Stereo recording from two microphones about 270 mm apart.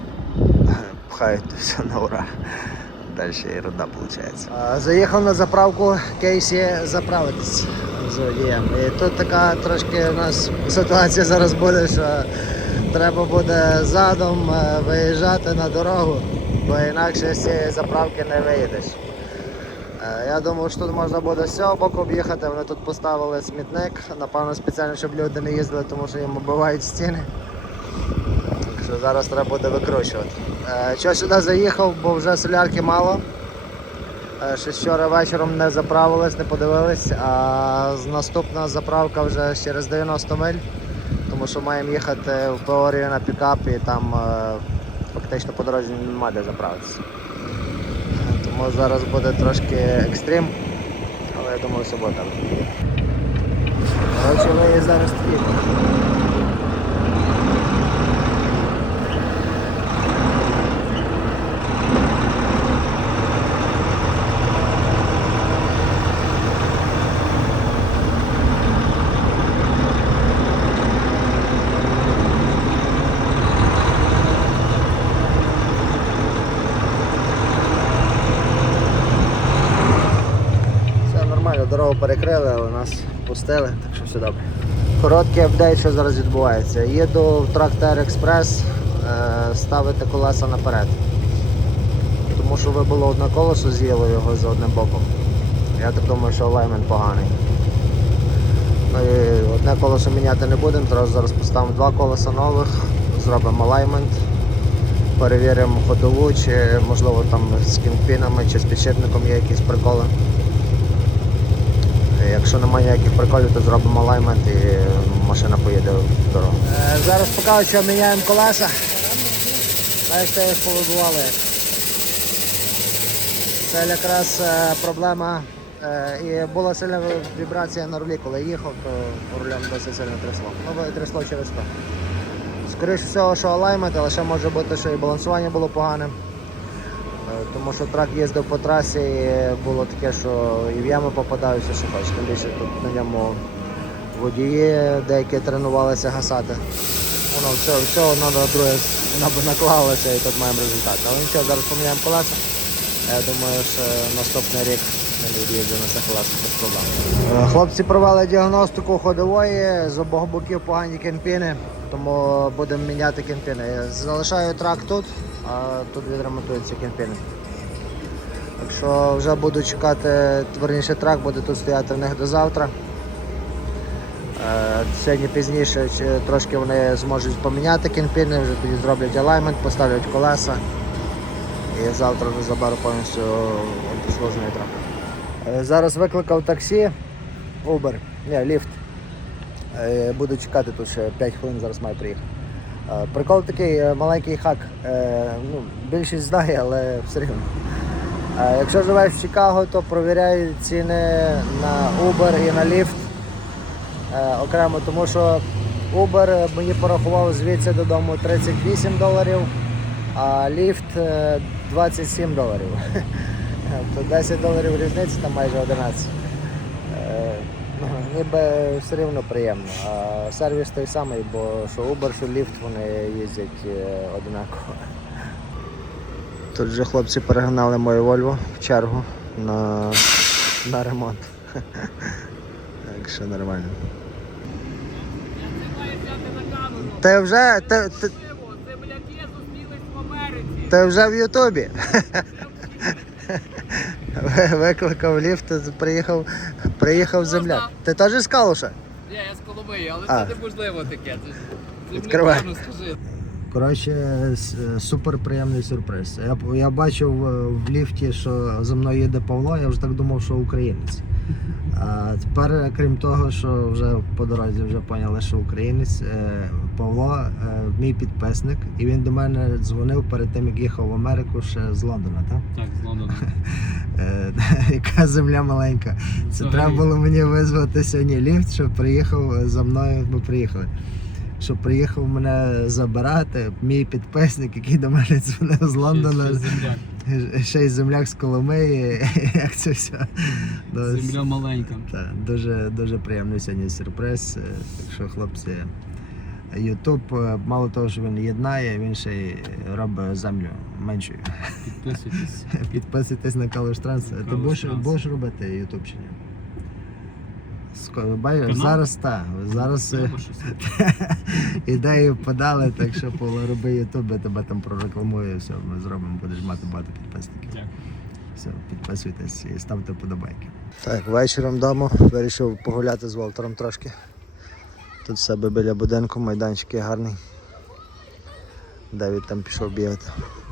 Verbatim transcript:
Пхають все на ура. Дальше ерунда получается. Заїхав на заправку Кейсі заправитись з водієм. І тут така трошки у нас ситуація зараз буде, що треба буде задом виїжджати на дорогу, бо інакше з цієї заправки не виїдеш. Я думав, що тут можна буде з цього боку об'їхати, вони тут поставили смітник, напевно спеціально, щоб люди не їздили, тому що їм оббивають стіни. Так що зараз треба буде викручувати. Чого сюди заїхав, бо вже солярки мало. Ще вчора вечором не заправились, не подивились, а наступна заправка вже через дев'яносто миль, тому що маємо їхати в Пеорію на пікап і там фактично по дорозі немає де заправитися. Тому зараз буде трошки екстрим, але я думаю, все буде так. Коротше, ви зараз такі. Дорогу перекрили, але нас пустили, так що все добре. Короткий апдейт, що зараз відбувається. Їду в Трактор Експрес е, ставити колеса наперед. Тому що вибило одне колесо, з'їло його за одним боком. Я так думаю, що алайнмент поганий. Ну і одне колесо міняти не будемо, зараз поставимо два колеса нових, зробимо алайнмент, перевіримо ходову, чи можливо там з кінпінами, чи з підшипником є якісь приколи. Якщо немає ніяких приколів, то зробимо алайнмент і машина поїде в дорогу. Е, зараз покажу, що міняємо колеса. Бачите, їх повибивали. Це якраз е, проблема. Е, і була сильна вібрація на рулі, коли їхав, то рулем досить сильно трясло. Ну, трясло через то. Скоріше всього, що алайнмент, але ще може бути, що і балансування було погане. Тому що трак їздив по трасі і було таке, що і в ями попадаються, що хочеш. Тим більше тут на ньому водії деякі тренувалися гасати. Воно все, все одно на друге наклалося і тут маємо результат. Але нічого, зараз поміняємо колеса. Я думаю, що наступний рік не їздив на цих колесах без проблем. Хлопці провели діагностику ходової, з обох боків погані кінпіни, тому будемо міняти кінпіни. Залишаю трак тут. А тут відремонтуються кінпіни. Так що вже буду чекати, верніше трак буде тут стояти в них до завтра. Сьогодні пізніше трошки вони зможуть поміняти кінпіни, вже тоді зроблять алаймент, поставлять колеса. І завтра вже заберу повністю обслужений трак. Зараз викликав таксі, Uber, ні, ліфт. Буду чекати тут ще п'ять хвилин, зараз маю приїхати. Прикол такий, маленький хак, ну, більшість знає, але все рівно. Якщо живеш в Чикаго, то провіряй ціни на Uber і на ліфт окремо, тому що Uber мені порахував звідси додому тридцять вісім доларів, а ліфт двадцять сім доларів. То десять доларів різниці, там майже одинадцять. Ніби все рівно приємно, а сервіс той самий, бо що Uber, що ліфт, вони їздять однаково. Тут вже хлопці перегнали мою Volvo в чергу на, на ремонт. Так що нормально. Ти вже, ти, ти, це, блядь, є, зустрілись в Америці. Ти вже в Ютубі. Викликав ліфт, приїхав, приїхав земляк. Ти теж з Калуша? Ні, я з Коломиї, але а. Це неможливо таке. Відкривай. Коротше, супер приємний сюрприз. Я, я бачив в ліфті, що за мною їде Павло, я вже так думав, що українець. А тепер, крім того, що вже по дорозі вже поняли, що українець, Павло мій підписник, і він до мене дзвонив перед тим, як їхав в Америку ще з Лондона, так? Так, з Лондона. Яка земля маленька. Це треба було мені визвати сьогодні ліфт, щоб приїхав за мною, ми приїхали. Щоб приїхав мене забирати, мій підписник, який до мене дзвонив з Лондона. Ще й земляк з Коломиї, як це все. Земля маленька. Так, дуже, дуже приємний сьогодні сюрприз. Так що, хлопці, Ютуб, мало того, що він єднає, він ще й робить землю меншою. Підписуйтесь. Підписуйтесь на Калуш Транс. Ти будеш, будеш робити Ютуб чи ні? Бачиш, зараз так, зараз ідею подали, так що роби Ютуб, я тебе там прорекламую, все, ми зробимо, будеш мати багато підписників. Дякую. Все, підписуйтесь і ставте вподобайки. Так, вечором вдома вирішив погуляти з Волтером трошки. Тут в себе біля будинку, майданчик є гарний. Девід там пішов бігати.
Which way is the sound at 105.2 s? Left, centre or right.
Centre.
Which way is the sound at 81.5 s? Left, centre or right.
Centre.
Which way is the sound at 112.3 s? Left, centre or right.
Centre.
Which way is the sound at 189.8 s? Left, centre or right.
Centre.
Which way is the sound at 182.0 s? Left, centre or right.
Centre.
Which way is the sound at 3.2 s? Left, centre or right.
Centre.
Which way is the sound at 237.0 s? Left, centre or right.
Centre.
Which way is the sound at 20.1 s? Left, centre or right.
Centre.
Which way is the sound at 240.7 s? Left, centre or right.
Centre.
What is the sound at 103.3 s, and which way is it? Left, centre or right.
Speech, centre.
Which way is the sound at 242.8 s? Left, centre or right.
Centre.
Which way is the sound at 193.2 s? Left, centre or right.
Centre.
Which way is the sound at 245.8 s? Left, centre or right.
Centre.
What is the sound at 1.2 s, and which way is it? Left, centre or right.
Speech, centre.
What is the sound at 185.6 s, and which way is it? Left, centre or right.
Speech, centre.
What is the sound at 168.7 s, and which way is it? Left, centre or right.
Speech, centre.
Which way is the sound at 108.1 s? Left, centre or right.
Centre.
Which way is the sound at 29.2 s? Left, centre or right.
Centre.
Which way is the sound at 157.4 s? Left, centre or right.
Centre.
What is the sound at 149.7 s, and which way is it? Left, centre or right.
Speech, centre.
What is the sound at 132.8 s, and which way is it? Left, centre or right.
Speech, centre.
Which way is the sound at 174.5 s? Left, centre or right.
Centre.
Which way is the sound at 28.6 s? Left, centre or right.
Centre.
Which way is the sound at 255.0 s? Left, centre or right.
Left.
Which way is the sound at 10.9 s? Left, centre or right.
Centre.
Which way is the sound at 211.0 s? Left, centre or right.
Centre.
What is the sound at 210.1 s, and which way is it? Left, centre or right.
Speech, centre.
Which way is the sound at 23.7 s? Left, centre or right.
Centre.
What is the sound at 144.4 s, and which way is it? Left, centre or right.
Speech, centre.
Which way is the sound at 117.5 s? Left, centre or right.
Centre.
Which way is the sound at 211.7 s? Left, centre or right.
Centre.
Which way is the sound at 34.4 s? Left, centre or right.
Centre.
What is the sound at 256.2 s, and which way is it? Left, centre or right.
Speech, left.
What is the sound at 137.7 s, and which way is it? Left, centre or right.
Speech, centre.